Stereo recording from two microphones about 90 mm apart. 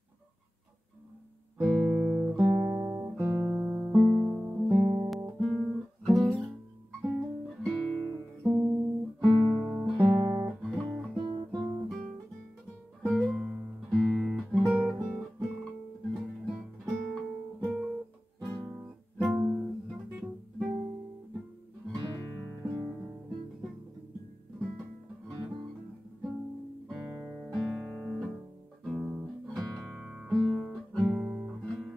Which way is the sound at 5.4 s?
Centre (ahead or behind).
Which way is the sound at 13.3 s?
10° right (ahead or behind).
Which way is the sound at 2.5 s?
30° right (ahead or behind).